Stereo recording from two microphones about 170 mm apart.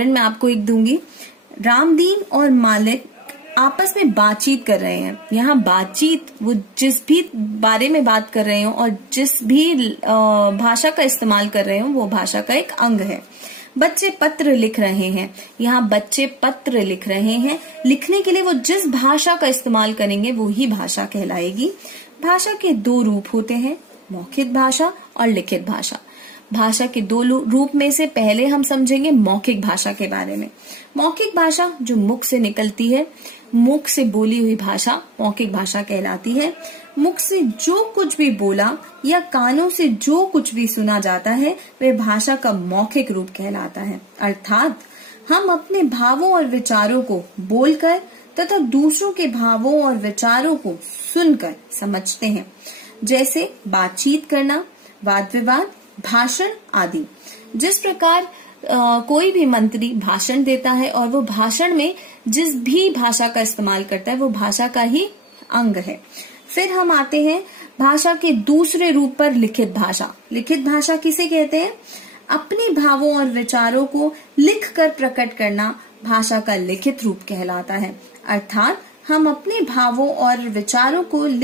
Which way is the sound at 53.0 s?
65° right (ahead or behind).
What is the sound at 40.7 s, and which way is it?
Speech, 60° right (ahead or behind).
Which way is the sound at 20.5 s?
55° right (ahead or behind).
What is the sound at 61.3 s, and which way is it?
Speech, 55° right (ahead or behind).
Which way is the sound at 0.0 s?
55° right (ahead or behind).